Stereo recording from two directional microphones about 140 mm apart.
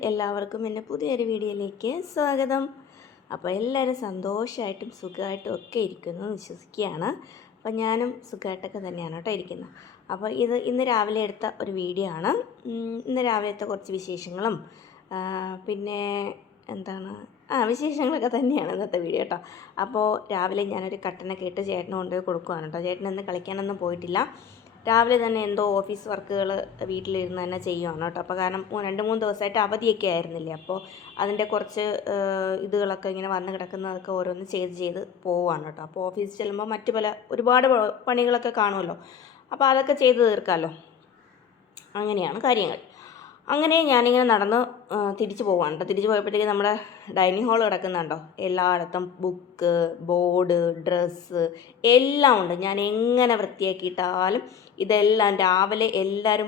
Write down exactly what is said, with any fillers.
എല്ലാവർക്കും എൻ്റെ പുതിയൊരു വീഡിയോയിലേക്ക് സ്വാഗതം. അപ്പോൾ എല്ലാവരും സന്തോഷമായിട്ടും സുഖമായിട്ടും ഒക്കെ ഇരിക്കുന്നു വിശ്വസിക്കുകയാണ്. അപ്പോൾ ഞാനും സുഖമായിട്ടൊക്കെ തന്നെയാണ് കേട്ടോ ഇരിക്കുന്നത്. അപ്പോൾ ഇത് ഇന്ന് രാവിലെ എടുത്ത ഒരു വീഡിയോ ആണ്. ഇന്ന് രാവിലത്തെ കുറച്ച് വിശേഷങ്ങളും പിന്നെ എന്താണ് ആ വിശേഷങ്ങളൊക്കെ തന്നെയാണ് ഇന്നത്തെ വീഡിയോ കേട്ടോ. അപ്പോൾ രാവിലെ ഞാനൊരു കട്ടനൊക്കെ ഇട്ട് ചേട്ടന് കൊണ്ടുപോയി കൊടുക്കുകയാണ് കേട്ടോ. ചേട്ടൻ ഇന്ന് കളിക്കാനൊന്നും പോയിട്ടില്ല. രാവിലെ തന്നെ എന്തോ ഓഫീസ് വർക്കുകൾ വീട്ടിലിരുന്ന് തന്നെ ചെയ്യുകയാണ് കേട്ടോ. അപ്പോൾ കാരണം രണ്ട് മൂന്ന് ദിവസമായിട്ട് അവധിയൊക്കെ ആയിരുന്നില്ലേ, അപ്പോൾ അതിൻ്റെ കുറച്ച് ഇതുകളൊക്കെ ഇങ്ങനെ വന്ന് കിടക്കുന്നതൊക്കെ ഓരോന്ന് ചെയ്ത് ചെയ്ത് പോവുകയാണ് കേട്ടോ. അപ്പോൾ ഓഫീസിൽ ചെല്ലുമ്പോൾ മറ്റു പല ഒരുപാട് പണികളൊക്കെ കാണുമല്ലോ, അപ്പോൾ അതൊക്കെ ചെയ്ത് തീർക്കാമല്ലോ. അങ്ങനെയാണ് കാര്യങ്ങൾ. അങ്ങനെ ഞാനിങ്ങനെ നടന്ന് തിരിച്ചു പോവാണ് കേട്ടോ. തിരിച്ചു പോയപ്പോഴത്തേക്ക് നമ്മുടെ ഡൈനിങ് ഹാൾ കിടക്കുന്നുണ്ടോ, എല്ലായിടത്തും ബുക്ക്, ബോർഡ്, ഡ്രസ്സ് എല്ലാം ഉണ്ട്. ഞാൻ എങ്ങനെ വൃത്തിയാക്കിയിട്ടാലും ഇതെല്ലാം രാവിലെ എല്ലാവരും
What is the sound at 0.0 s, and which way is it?
A woman's voice, 25° left (ahead or behind).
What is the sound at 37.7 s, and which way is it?
A woman's voice, 25° left (ahead or behind).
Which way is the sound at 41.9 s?
25° left (ahead or behind).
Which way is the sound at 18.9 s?
25° left (ahead or behind).